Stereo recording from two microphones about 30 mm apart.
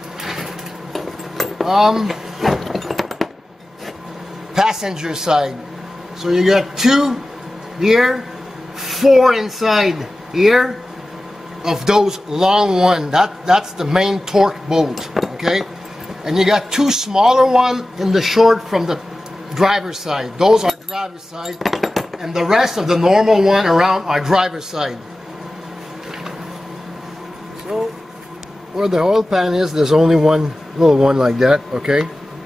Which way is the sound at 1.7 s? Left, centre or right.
Centre.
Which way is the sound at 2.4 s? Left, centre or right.
Centre.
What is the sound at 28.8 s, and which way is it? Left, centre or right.
Speech, centre.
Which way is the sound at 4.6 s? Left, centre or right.
Centre.